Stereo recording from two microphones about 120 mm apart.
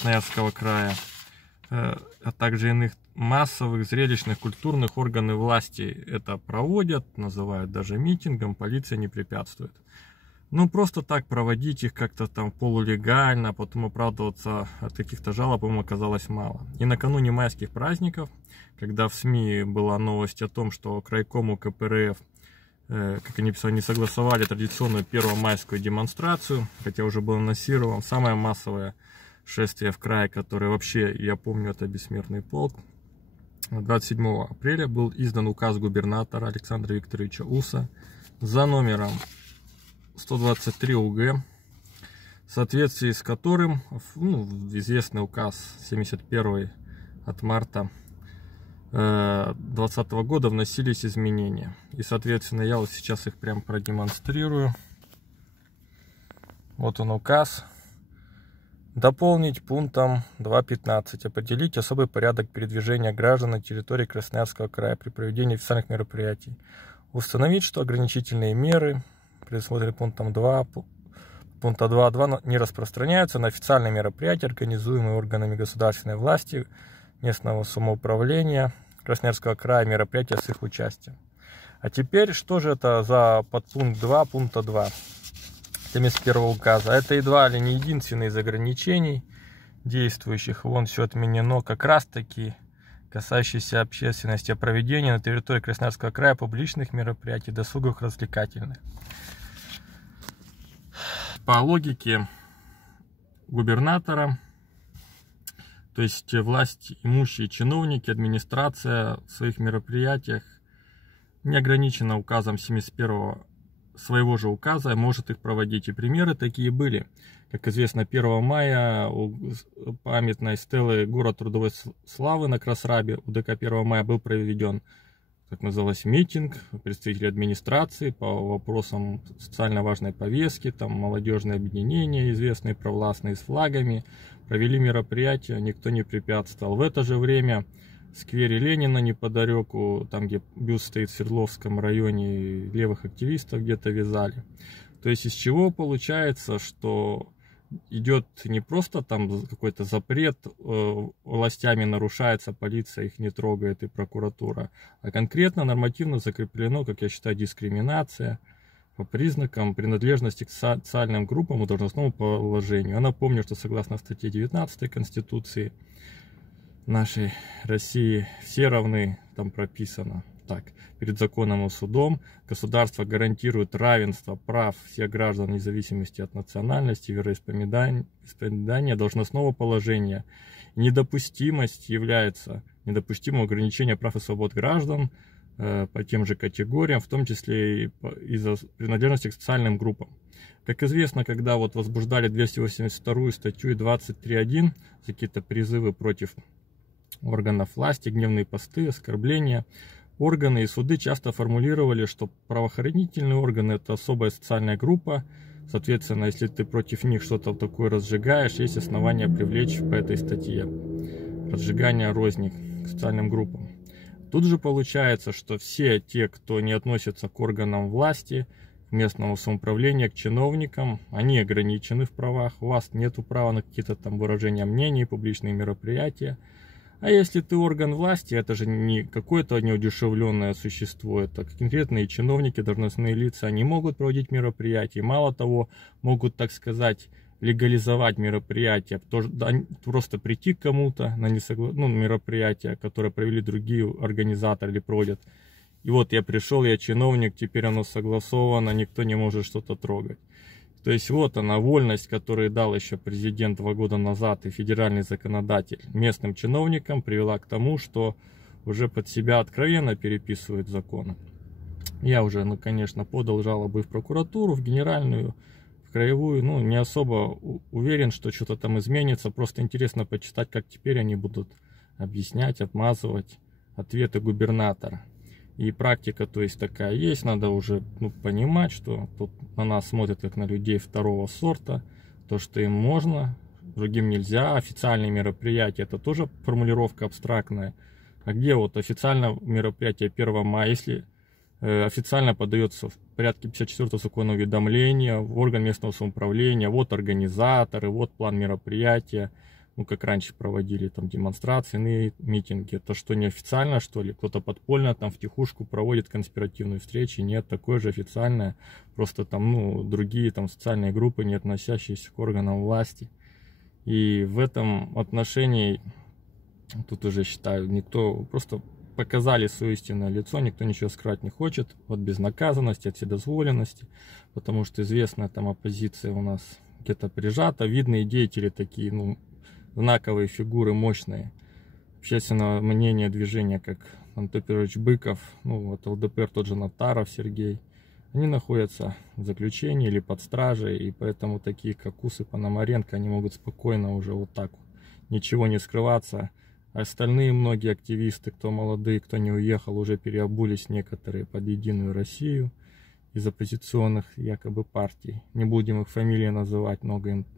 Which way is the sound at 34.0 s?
25° right (ahead or behind).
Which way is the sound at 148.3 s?
25° right (ahead or behind).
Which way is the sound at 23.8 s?
20° right (ahead or behind).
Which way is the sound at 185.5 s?
30° right (ahead or behind).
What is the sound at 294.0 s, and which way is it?
Speech, 40° right (ahead or behind).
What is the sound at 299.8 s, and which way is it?
Speech, 45° right (ahead or behind).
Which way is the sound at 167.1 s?
30° right (ahead or behind).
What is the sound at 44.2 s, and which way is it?
Speech, 25° right (ahead or behind).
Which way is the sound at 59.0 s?
25° right (ahead or behind).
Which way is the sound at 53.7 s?
20° right (ahead or behind).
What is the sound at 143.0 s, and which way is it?
Speech, 25° right (ahead or behind).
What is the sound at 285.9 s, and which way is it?
Speech, 40° right (ahead or behind).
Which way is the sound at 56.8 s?
30° right (ahead or behind).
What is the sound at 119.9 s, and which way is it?
Speech, 30° right (ahead or behind).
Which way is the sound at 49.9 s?
25° right (ahead or behind).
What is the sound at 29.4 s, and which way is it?
Speech, 20° right (ahead or behind).